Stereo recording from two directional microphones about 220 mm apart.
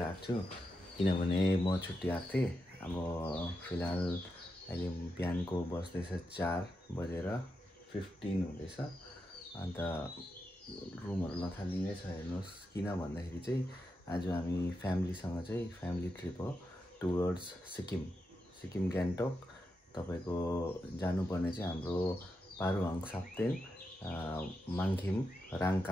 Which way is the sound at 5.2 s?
10° left (ahead or behind).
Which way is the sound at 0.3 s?
15° left (ahead or behind).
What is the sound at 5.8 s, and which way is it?
Speech, 45° left (ahead or behind).